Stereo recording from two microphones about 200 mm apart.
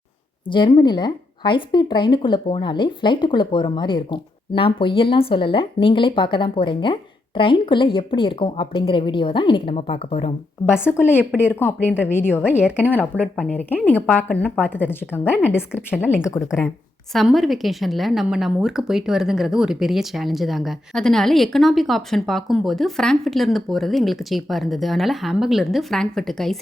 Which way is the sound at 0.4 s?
25° left (ahead or behind).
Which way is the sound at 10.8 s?
10° left (ahead or behind).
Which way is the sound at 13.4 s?
5° left (ahead or behind).